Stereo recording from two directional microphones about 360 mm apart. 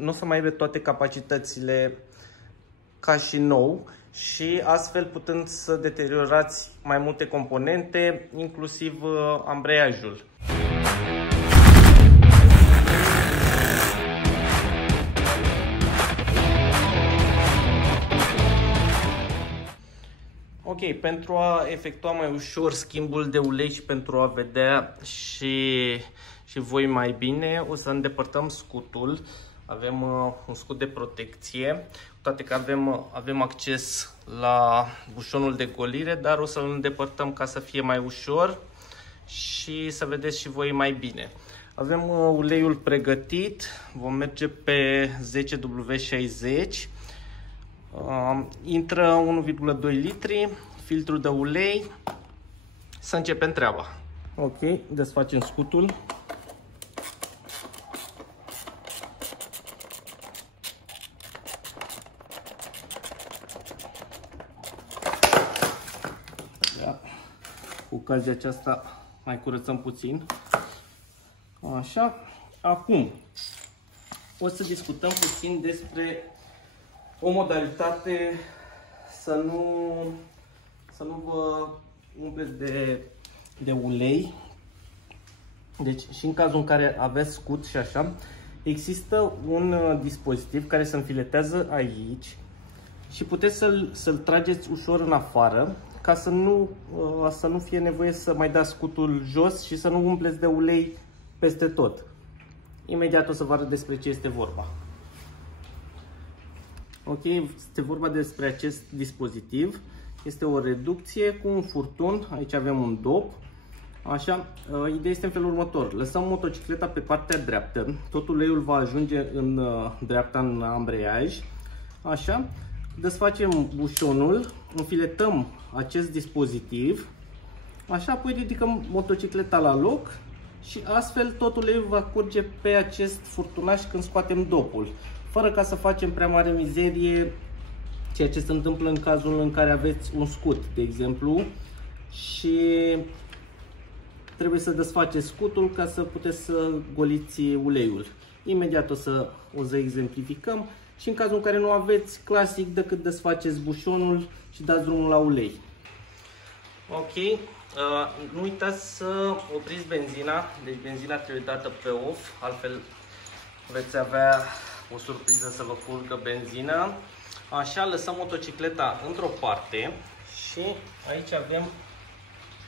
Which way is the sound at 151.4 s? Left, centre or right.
Centre.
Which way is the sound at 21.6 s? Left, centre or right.
Centre.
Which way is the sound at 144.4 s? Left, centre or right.
Centre.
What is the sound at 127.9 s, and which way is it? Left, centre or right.
Speech, centre.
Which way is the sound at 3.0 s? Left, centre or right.
Centre.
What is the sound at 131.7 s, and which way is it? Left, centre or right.
Speech, centre.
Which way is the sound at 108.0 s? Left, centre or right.
Centre.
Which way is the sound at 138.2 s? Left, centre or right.
Centre.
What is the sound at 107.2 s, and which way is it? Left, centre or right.
Speech, centre.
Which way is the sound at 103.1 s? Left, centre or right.
Centre.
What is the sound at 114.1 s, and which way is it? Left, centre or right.
Speech, centre.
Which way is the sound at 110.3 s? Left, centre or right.
Centre.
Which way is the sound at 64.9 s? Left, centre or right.
Centre.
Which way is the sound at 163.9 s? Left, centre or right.
Centre.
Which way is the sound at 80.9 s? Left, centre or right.
Centre.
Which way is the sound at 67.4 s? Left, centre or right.
Centre.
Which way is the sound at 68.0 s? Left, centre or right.
Centre.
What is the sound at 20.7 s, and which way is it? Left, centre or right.
Speech, centre.